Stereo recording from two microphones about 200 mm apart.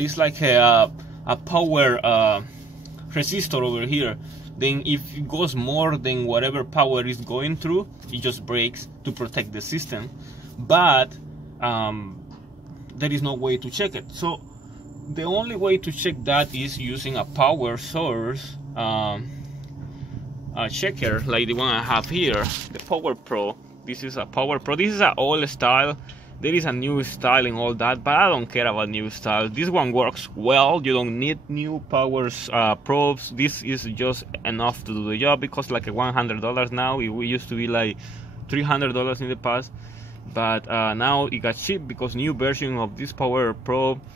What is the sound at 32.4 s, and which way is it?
Speech, 5° left (ahead or behind).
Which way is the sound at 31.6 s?
20° right (ahead or behind).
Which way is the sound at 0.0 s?
10° right (ahead or behind).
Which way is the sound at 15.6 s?
10° right (ahead or behind).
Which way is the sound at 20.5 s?
Centre (ahead or behind).